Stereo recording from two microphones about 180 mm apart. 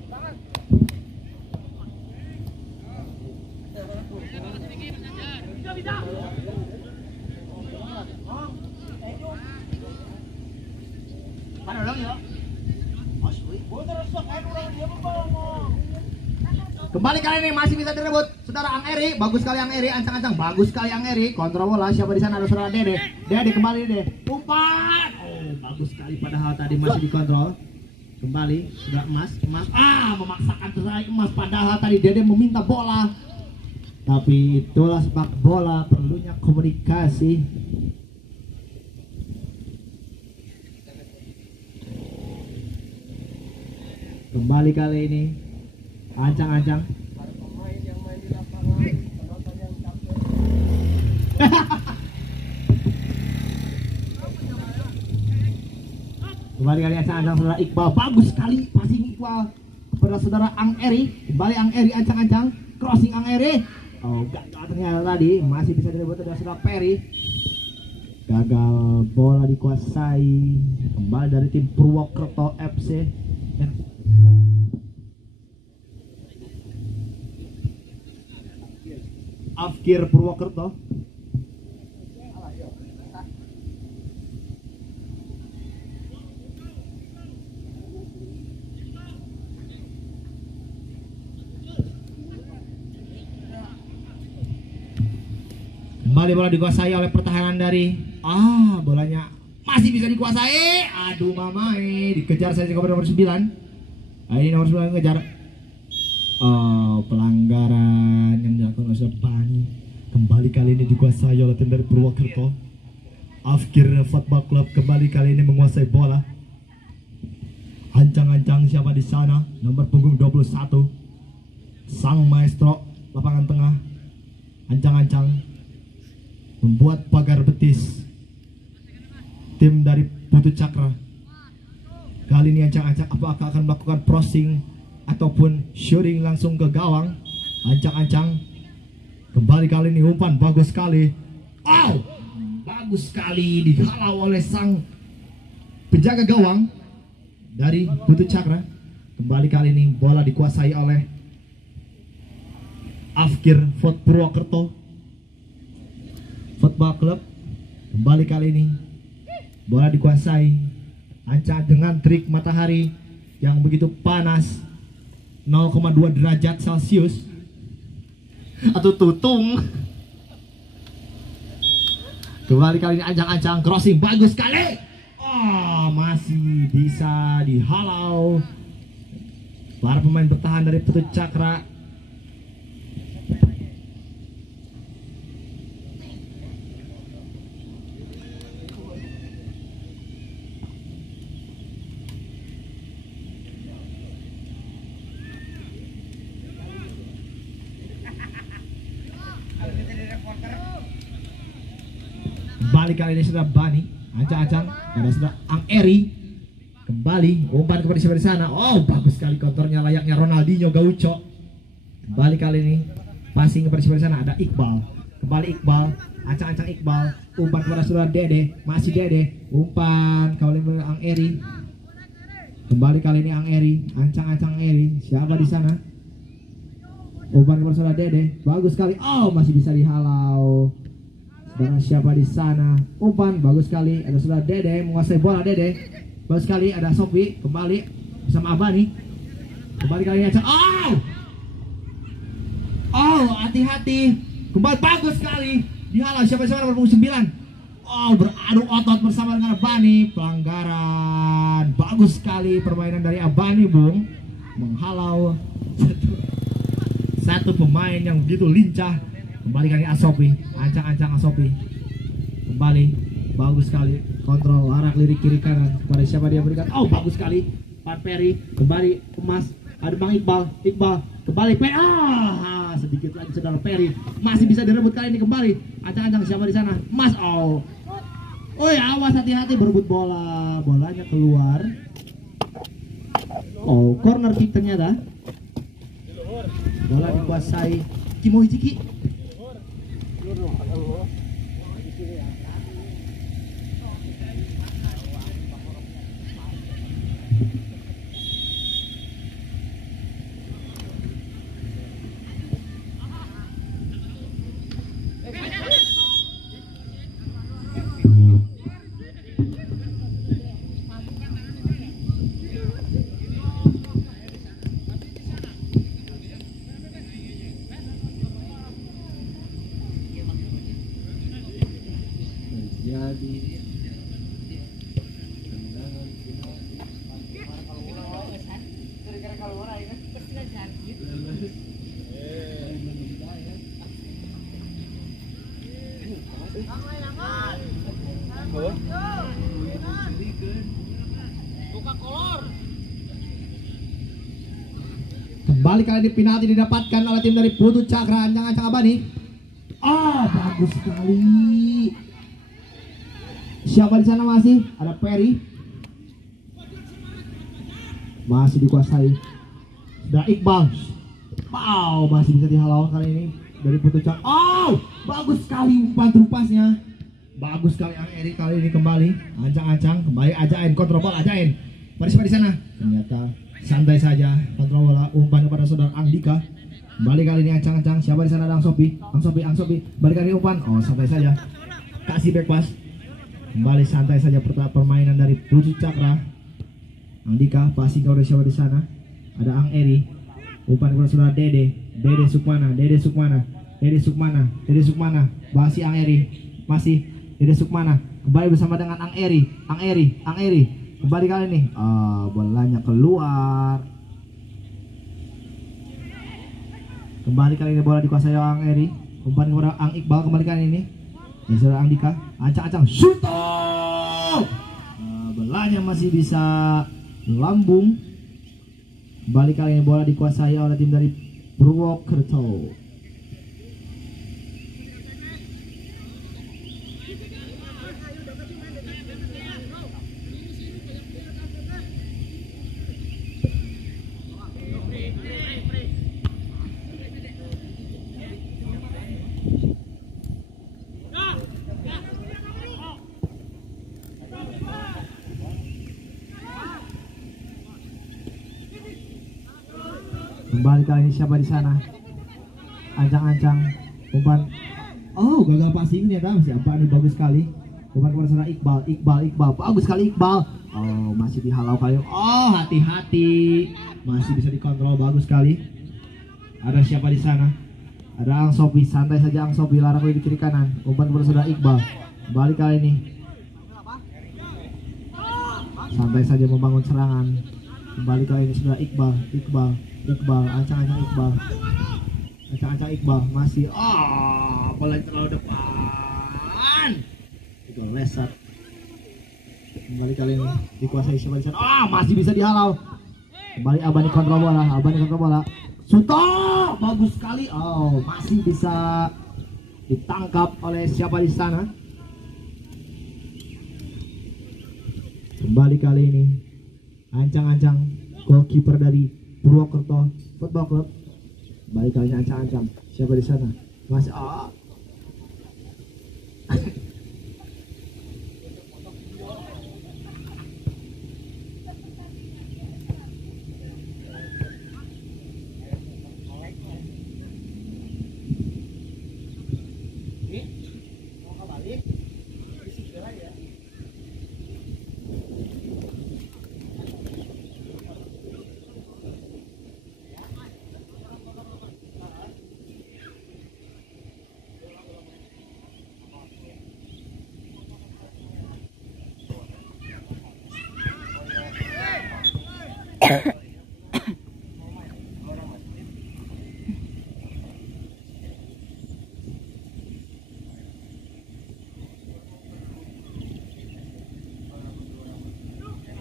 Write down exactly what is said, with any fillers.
Mana orang ya? Kembali kali ini masih bisa direbut saudara Ang Eri, bagus sekali Ang Eri, ancang-ancang bagus sekali Ang Eri, kontrol bola siapa di sana ada saudara Dede, Dede kembali Dede, umpan, oh bagus sekali padahal tadi masih dikontrol, kembali saudara Emas, Emas, ah memaksakan tertarik Emas padahal tadi Dede meminta bola, tapi itulah sepak bola perlunya komunikasi. Kembali kali ini ancang-ancang kembali kali ancang-ancang saudara Iqbal, bagus sekali passing Iqbal kepada saudara Ang Eri, kembali Ang Eri ancang-ancang crossing Ang Eri, oh gagal ternyata tadi, masih bisa direbut dari saudara Peri, gagal bola dikuasai kembali dari tim Purwokerto F C. Afkir Purwokerto. Kembali bola dikuasai oleh pertahanan dari ah bolanya masih bisa dikuasai. Aduh mamai, dikejar saja kepada nomor sembilan. Nah, ini nomor sembilan ngejar. Oh, pelanggaran yang dilakukan oleh Bani. Kembali kali ini dikuasai oleh tim dari Purwokerto. Afkir Football Club kembali kali ini menguasai bola. Ancang-ancang siapa di sana? Nomor punggung dua puluh satu. Sang maestro lapangan tengah. Ancang-ancang membuat pagar betis. Tim dari Putu Cakra. Kali ini ancang-ancang apakah akan melakukan crossing ataupun shooting langsung ke gawang. Ancang-ancang kembali kali ini umpan bagus sekali. Oh, bagus sekali dihalau oleh sang penjaga gawang dari Putu Cakra. Kembali kali ini bola dikuasai oleh Afkir Fort Purwokerto Football Club. Kembali kali ini bola dikuasai ancang dengan trik matahari yang begitu panas nol koma dua derajat Celcius atau tutung. Kembali kali ini ancang-ancang crossing bagus sekali. Oh, masih bisa dihalau para pemain bertahan dari Putu Cakra. Kembali kali ini sudah Bani, ancang-ancang pada sudah Ang Eri. Kembali umpan kepada siapa di sana. Oh, bagus sekali kontornya layaknya Ronaldinho Gaucho. Kembali kali ini passing kepada siapa di sana ada Iqbal. Kembali Iqbal, ancang-ancang Iqbal, umpan kepada sudah Dede, masih Dede, umpan kembali kepada Ang Eri. Kembali kali ini Ang Eri, ancang-ancang Eri, siapa di sana? Umpan kepada sudah Dede, bagus sekali. Oh, masih bisa dihalau. Saudara siapa di sana? Umpan bagus sekali. Ada saudara Dede menguasai bola. Dede bagus sekali. Ada Sofi kembali bersama Abani. Kembali kali ini. Oh, oh hati-hati. Kembali bagus sekali. Dihalau siapa siapa nomor sembilan. Oh, beradu otot bersama dengan Abani. Pelanggaran. Bagus sekali permainan dari Abani, Bung. Menghalau satu, satu pemain yang begitu lincah. Kembali kali Asopi, ancang-ancang Asopi. Kembali, bagus sekali kontrol arah lirik kiri kanan kepada siapa dia berikan. Oh, bagus sekali Pak Peri. Kembali Emas, ada Bang Iqbal, Iqbal kembali Peri. Ah, sedikit lagi saudara Peri masih bisa direbut kali ini kembali. Ancang-ancang siapa di sana? Mas. Oh, oh ya, awas hati-hati berebut bola, bolanya keluar. Oh, corner kick ternyata. Bola dikuasai Kimo Hijiki. Kembali kali ini penalti didapatkan oleh tim dari Putu Cakra Anjang Ancang Abani. Ah, bagus sekali. Siapa di sana masih? Ada Perry. Masih dikuasai. Sudah Iqbal. Wow, masih bisa dihalau kali ini dari Putu Cakra. Oh, bagus sekali umpan terupasnya. Bagus sekali Ang Eri kali ini kembali. Ancang-ancang kembali ajain kontrol bola ajain. Pada di sana. Ternyata santai saja kontrol bola umpan kepada saudara Andika. Kembali kali ini ancang-ancang. Siapa di sana? Ang Sopi. Ang Sopi, Ang Sopi. Balik kali umpan. Oh, santai saja. Kasih back pass. Kembali santai saja permainan dari Putu Cakra. Andika passing kepada siapa di sana? Ada Ang Eri. Umpan kepada saudara Dede. Dede Sukmana, Dede Sukmana. Dede Sukmana, Dede Sukmana. Masih Ang Eri. Masih Dede Sukmana. Kembali bersama dengan Ang Eri. Ang Eri, Ang Eri. Kembali kali ini. Ah, bolanya keluar. Kembali kali ini bola dikuasai Ang Eri. Umpan kepada Ang Iqbal kembali kali ini. Dan saudara Andika, ancang-ancang, shoot! Nah, bolanya masih bisa lambung. Kembali kali ini bola dikuasai oleh tim dari Purwokerto. Kembali kali ini siapa di sana? Ancang-ancang umpan. Oh, gagal passing ternyata. Masih apa ini bagus sekali. Umpan kepada saudara Iqbal, Iqbal, Iqbal. Bagus sekali Iqbal. Oh, masih dihalau kali. Oh, hati-hati. Masih bisa dikontrol bagus sekali. Ada siapa di sana? Ada Ang Sopi. Santai saja Ang Sopi. Larang di kiri kanan. Umpan kepada saudara Iqbal. Kembali kali ini. Santai saja membangun serangan. Kembali kali ini saudara Iqbal, Iqbal. Iqbal, ancang-ancang Iqbal. Ancang-ancang Iqbal masih. Oh, bola terlalu depan. Itu lesat. Kembali kali ini dikuasai siapa di sana. Oh, masih bisa dihalau. Kembali Abani kontrol bola, Abani kontrol bola. Suto, bagus sekali. Oh, masih bisa ditangkap oleh siapa di sana. Kembali kali ini ancang-ancang goalkeeper dari Purwokerto Football Club. Balik kali ini ancang-ancang. Siapa di sana? Masih. Oh.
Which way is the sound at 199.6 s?
55° right (ahead or behind).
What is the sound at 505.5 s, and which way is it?
A man's voice, 25° left (ahead or behind).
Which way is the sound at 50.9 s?
50° left (ahead or behind).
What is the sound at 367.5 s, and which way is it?
Speech, 55° right (ahead or behind).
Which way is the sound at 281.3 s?
40° left (ahead or behind).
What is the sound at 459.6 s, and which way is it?
A man's voice, centre (ahead or behind).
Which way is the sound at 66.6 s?
20° left (ahead or behind).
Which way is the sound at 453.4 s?
10° right (ahead or behind).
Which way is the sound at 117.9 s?
45° right (ahead or behind).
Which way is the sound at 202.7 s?
45° right (ahead or behind).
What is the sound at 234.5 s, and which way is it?
A man's voice, 45° right (ahead or behind).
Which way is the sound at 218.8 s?
40° right (ahead or behind).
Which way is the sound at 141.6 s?
50° right (ahead or behind).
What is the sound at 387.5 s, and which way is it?
A man's voice, 35° right (ahead or behind).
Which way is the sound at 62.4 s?
35° left (ahead or behind).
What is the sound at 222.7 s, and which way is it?
Speech, 30° right (ahead or behind).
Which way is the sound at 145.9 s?
55° right (ahead or behind).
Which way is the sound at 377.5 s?
55° right (ahead or behind).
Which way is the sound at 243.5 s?
40° right (ahead or behind).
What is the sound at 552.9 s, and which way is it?
Cough, 10° left (ahead or behind).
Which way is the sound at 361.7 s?
20° left (ahead or behind).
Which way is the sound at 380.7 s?
40° right (ahead or behind).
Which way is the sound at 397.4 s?
35° right (ahead or behind).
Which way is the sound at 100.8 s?
45° right (ahead or behind).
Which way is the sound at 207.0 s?
55° right (ahead or behind).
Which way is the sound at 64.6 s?
35° left (ahead or behind).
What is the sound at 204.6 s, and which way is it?
Speech, 50° right (ahead or behind).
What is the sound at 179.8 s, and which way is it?
A man's voice, 50° right (ahead or behind).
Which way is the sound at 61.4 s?
15° left (ahead or behind).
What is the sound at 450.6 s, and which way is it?
A man's voice, 5° left (ahead or behind).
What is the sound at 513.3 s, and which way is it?
A man's voice, 5° left (ahead or behind).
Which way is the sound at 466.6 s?
35° right (ahead or behind).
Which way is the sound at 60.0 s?
25° left (ahead or behind).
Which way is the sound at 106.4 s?
35° right (ahead or behind).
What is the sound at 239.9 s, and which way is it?
Speech, 45° right (ahead or behind).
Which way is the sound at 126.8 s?
35° right (ahead or behind).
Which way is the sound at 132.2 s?
45° right (ahead or behind).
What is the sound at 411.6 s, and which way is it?
A man's voice, 25° right (ahead or behind).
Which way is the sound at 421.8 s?
40° left (ahead or behind).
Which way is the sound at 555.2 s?
45° right (ahead or behind).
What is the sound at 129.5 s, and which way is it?
A man's voice, 40° right (ahead or behind).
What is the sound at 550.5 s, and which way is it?
Honk, 45° right (ahead or behind).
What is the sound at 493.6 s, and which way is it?
A man's voice, 5° left (ahead or behind).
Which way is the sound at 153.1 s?
55° right (ahead or behind).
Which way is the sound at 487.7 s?
55° left (ahead or behind).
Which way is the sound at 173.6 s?
40° right (ahead or behind).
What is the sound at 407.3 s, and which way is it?
Speech, centre (ahead or behind).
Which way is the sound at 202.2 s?
40° right (ahead or behind).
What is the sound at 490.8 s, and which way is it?
A man's voice, 45° left (ahead or behind).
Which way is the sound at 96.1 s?
30° right (ahead or behind).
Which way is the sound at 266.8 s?
40° left (ahead or behind).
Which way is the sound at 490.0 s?
60° left (ahead or behind).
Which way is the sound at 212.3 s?
55° right (ahead or behind).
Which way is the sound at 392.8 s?
40° right (ahead or behind).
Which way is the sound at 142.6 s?
55° right (ahead or behind).